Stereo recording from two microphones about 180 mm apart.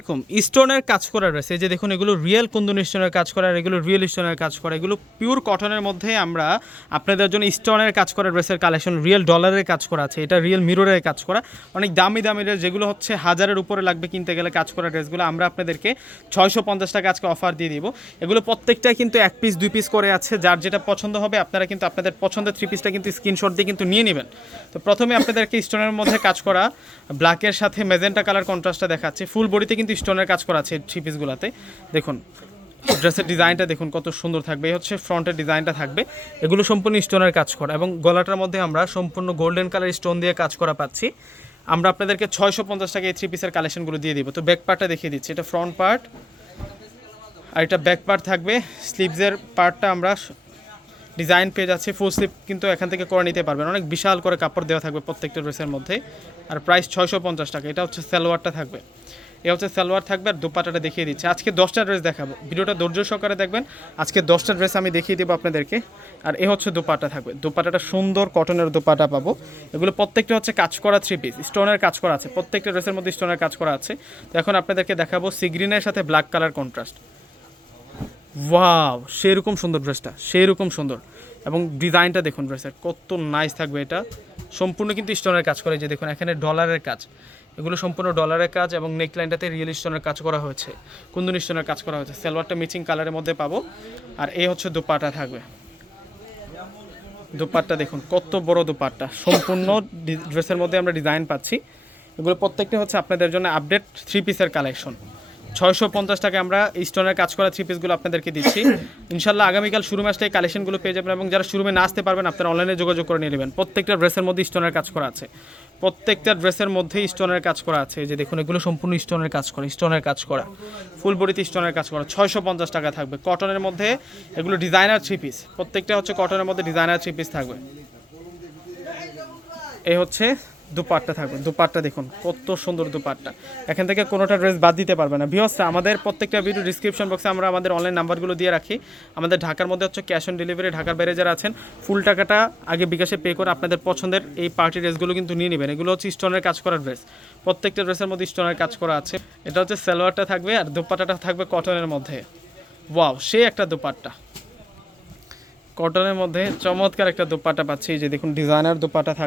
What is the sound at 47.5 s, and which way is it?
Speech, centre (ahead or behind).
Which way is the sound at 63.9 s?
20° right (ahead or behind).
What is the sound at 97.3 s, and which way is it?
Speech, 5° right (ahead or behind).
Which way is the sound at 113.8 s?
10° right (ahead or behind).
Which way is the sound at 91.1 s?
5° right (ahead or behind).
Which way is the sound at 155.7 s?
15° right (ahead or behind).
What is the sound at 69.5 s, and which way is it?
Speech, 5° right (ahead or behind).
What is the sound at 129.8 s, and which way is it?
Speech, 10° right (ahead or behind).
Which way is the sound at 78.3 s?
10° right (ahead or behind).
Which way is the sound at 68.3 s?
10° right (ahead or behind).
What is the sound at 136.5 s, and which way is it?
Speech, 5° right (ahead or behind).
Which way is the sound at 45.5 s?
Centre (ahead or behind).